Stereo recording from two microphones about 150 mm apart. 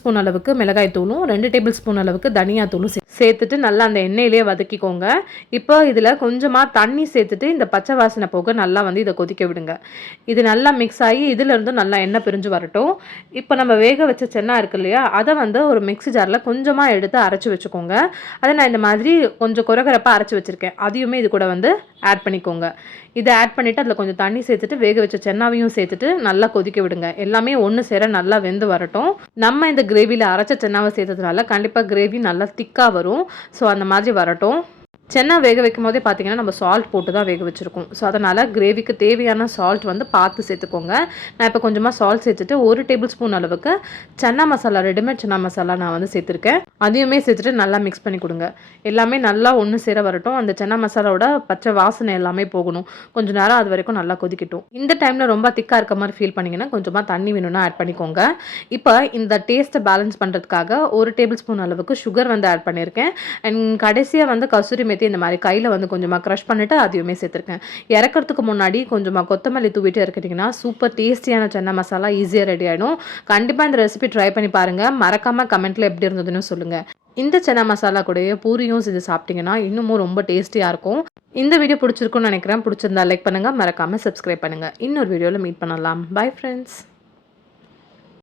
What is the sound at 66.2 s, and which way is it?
A woman's voice, 15° left (ahead or behind).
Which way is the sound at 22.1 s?
15° left (ahead or behind).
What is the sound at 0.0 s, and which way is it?
A woman's voice, 15° left (ahead or behind).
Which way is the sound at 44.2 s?
15° left (ahead or behind).